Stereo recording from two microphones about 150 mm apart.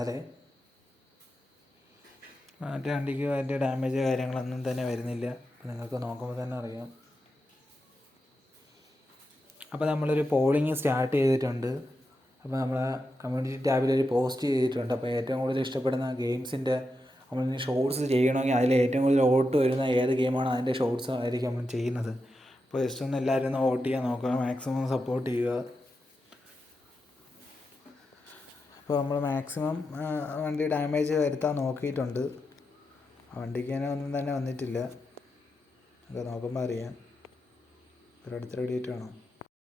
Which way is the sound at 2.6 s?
5° right (ahead or behind).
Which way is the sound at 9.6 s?
5° right (ahead or behind).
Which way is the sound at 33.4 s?
5° left (ahead or behind).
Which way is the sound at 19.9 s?
35° right (ahead or behind).